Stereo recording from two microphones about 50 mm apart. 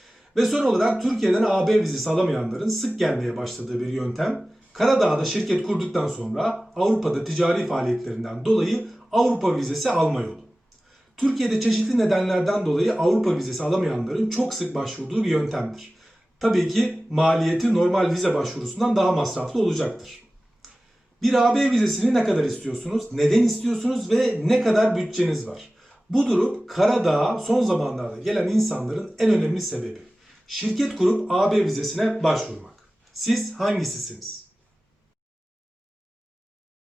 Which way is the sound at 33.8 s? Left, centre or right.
Centre.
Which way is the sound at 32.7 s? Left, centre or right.
Centre.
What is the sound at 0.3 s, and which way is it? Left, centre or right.
A man's voice, centre.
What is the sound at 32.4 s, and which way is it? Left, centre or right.
Speech, right.